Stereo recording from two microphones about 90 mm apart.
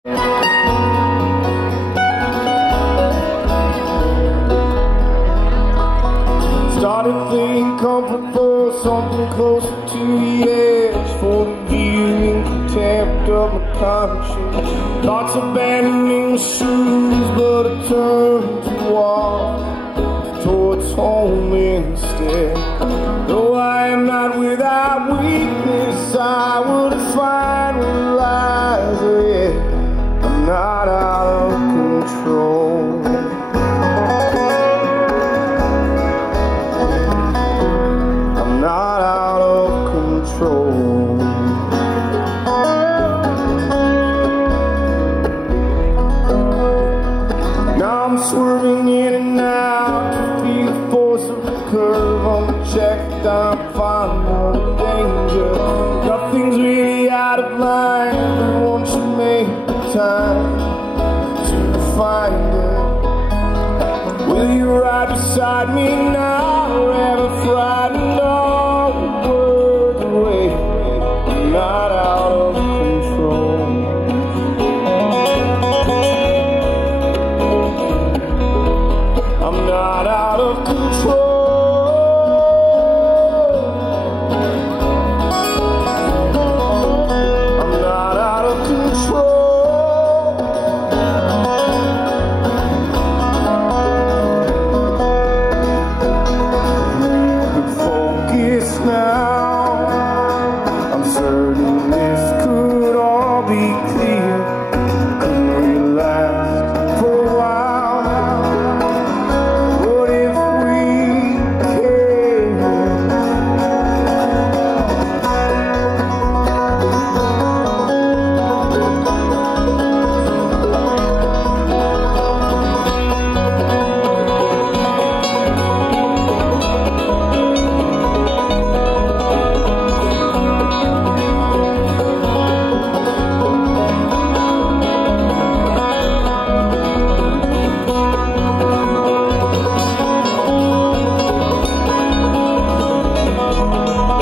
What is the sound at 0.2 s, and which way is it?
Music, 60° left (ahead or behind).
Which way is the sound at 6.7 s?
60° left (ahead or behind).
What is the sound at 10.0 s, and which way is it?
Music, 90° left.